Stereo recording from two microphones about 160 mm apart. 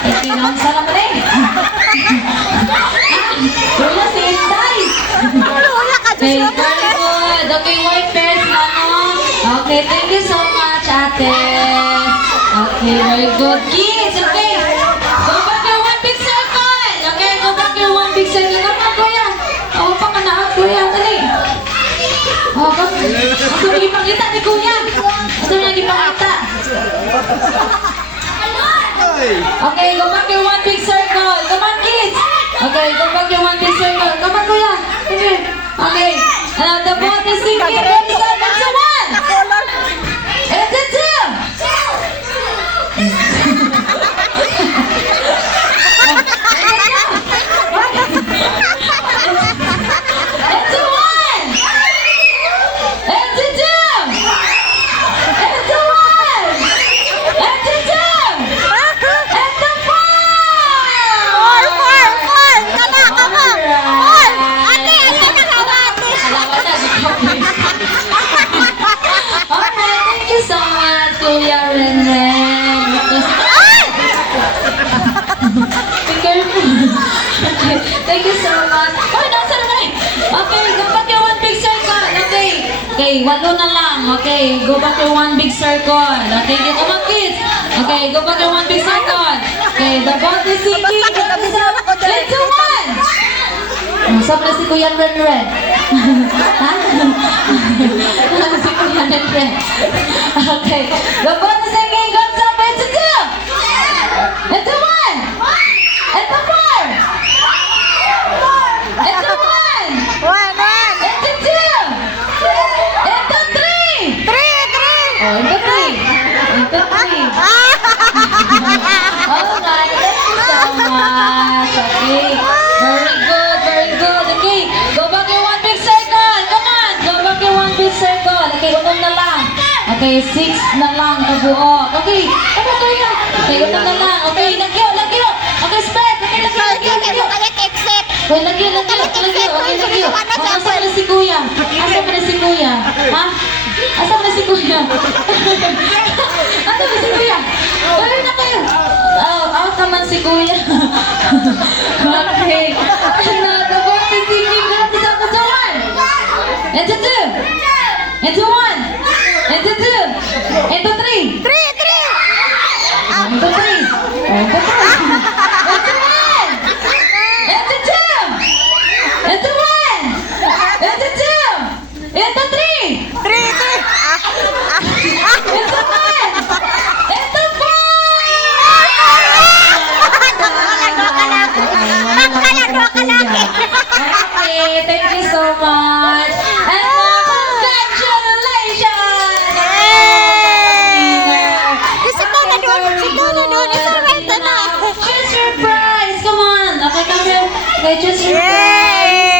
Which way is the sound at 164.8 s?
15° right (ahead or behind).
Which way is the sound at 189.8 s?
5° right (ahead or behind).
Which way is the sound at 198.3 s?
10° right (ahead or behind).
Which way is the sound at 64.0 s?
25° right (ahead or behind).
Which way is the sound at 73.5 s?
25° right (ahead or behind).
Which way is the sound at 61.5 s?
15° right (ahead or behind).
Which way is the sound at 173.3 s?
15° right (ahead or behind).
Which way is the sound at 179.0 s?
20° right (ahead or behind).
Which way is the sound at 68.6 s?
15° right (ahead or behind).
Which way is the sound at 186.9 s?
Centre (ahead or behind).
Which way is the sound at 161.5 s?
25° right (ahead or behind).